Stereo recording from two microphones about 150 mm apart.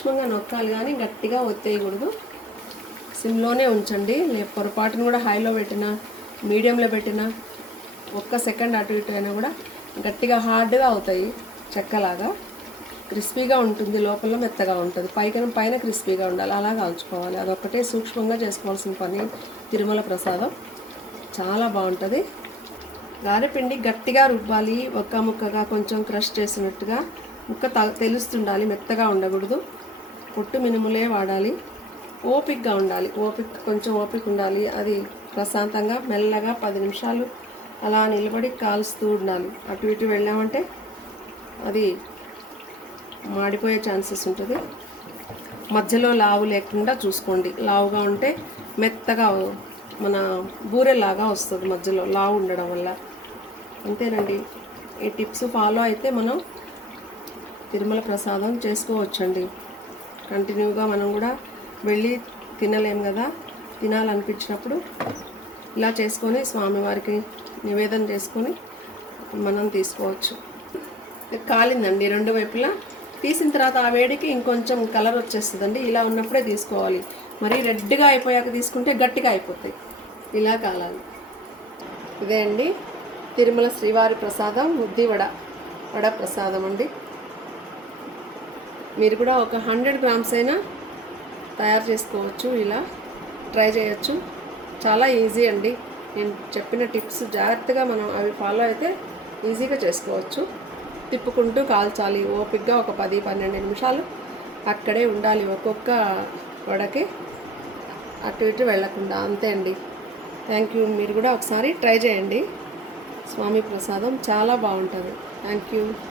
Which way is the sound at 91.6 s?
40° right (ahead or behind).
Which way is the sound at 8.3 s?
35° left (ahead or behind).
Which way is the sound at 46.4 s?
60° left (ahead or behind).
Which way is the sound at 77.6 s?
45° left (ahead or behind).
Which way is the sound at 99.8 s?
35° right (ahead or behind).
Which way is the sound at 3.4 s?
35° left (ahead or behind).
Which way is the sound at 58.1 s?
50° left (ahead or behind).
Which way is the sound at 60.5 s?
60° left (ahead or behind).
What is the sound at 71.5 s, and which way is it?
A woman's voice, 50° left (ahead or behind).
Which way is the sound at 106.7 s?
45° right (ahead or behind).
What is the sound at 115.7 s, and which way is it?
A woman's voice, 45° right (ahead or behind).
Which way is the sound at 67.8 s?
60° left (ahead or behind).